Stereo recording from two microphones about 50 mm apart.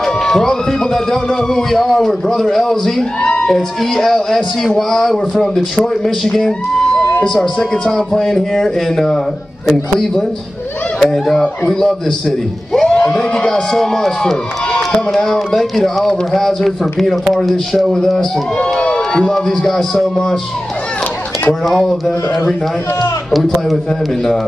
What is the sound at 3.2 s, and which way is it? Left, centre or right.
Speech, left.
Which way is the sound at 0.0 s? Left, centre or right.
Centre.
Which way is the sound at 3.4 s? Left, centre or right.
Centre.